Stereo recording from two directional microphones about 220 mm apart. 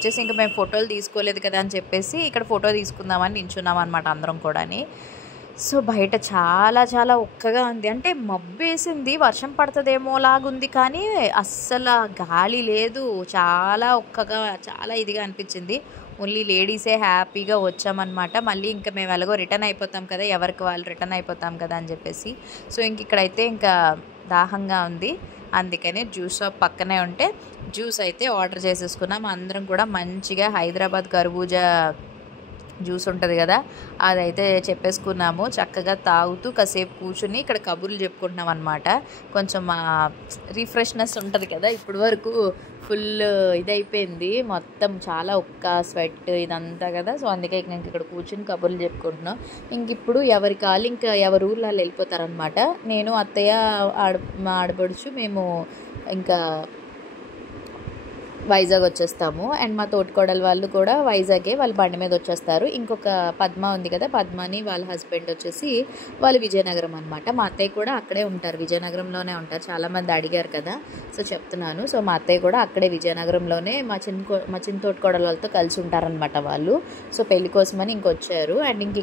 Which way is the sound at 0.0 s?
10° left (ahead or behind).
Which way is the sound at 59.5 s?
10° left (ahead or behind).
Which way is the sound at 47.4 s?
25° left (ahead or behind).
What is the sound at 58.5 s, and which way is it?
A woman's voice, 15° left (ahead or behind).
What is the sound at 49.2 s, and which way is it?
A woman's voice, 15° left (ahead or behind).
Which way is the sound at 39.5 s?
15° left (ahead or behind).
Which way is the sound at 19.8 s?
10° left (ahead or behind).